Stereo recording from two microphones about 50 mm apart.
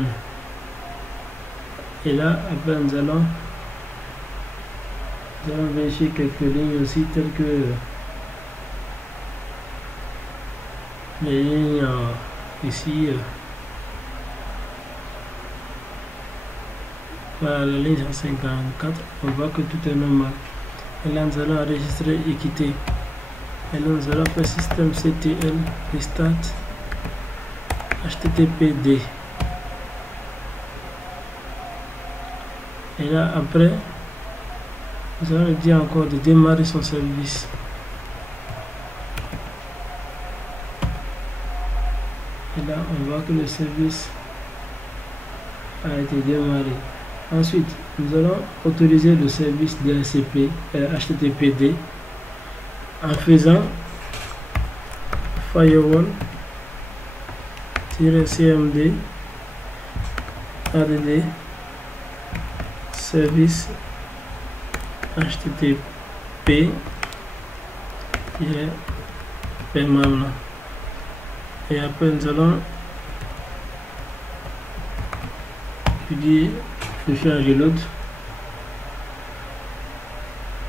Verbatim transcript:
Et là, après, nous allons, nous allons vérifier quelques lignes aussi, telles que les lignes euh, ici. Euh, voilà, la ligne cent cinquante-quatre, on voit que tout est normal. Et là, nous allons enregistrer équité. Et là, nous allons faire système C T L restart H T T P D. Et là, après, nous allons dire encore de démarrer son service. Et là, on voit que le service a été démarré. Ensuite, nous allons autoriser le service D H C P, euh, H T T P D en faisant firewall-cmd add service H T T P permanent. Et après, nous allons publier le faire reload.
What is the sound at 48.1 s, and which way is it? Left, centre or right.
Speech, centre.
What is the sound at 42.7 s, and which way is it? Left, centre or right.
Speech, centre.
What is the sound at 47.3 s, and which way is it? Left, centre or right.
Speech, left.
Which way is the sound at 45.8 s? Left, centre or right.
Centre.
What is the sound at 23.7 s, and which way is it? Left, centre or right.
Speech, centre.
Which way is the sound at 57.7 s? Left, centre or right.
Centre.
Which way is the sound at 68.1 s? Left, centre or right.
Centre.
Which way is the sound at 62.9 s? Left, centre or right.
Centre.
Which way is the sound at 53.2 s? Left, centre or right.
Centre.